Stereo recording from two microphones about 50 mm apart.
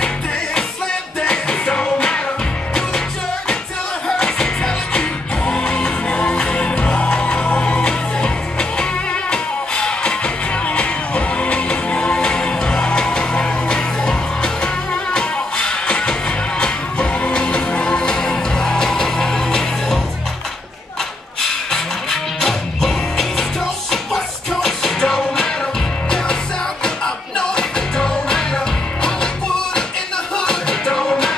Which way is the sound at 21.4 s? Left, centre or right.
Centre.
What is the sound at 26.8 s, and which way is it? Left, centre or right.
Music, centre.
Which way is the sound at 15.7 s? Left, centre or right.
Centre.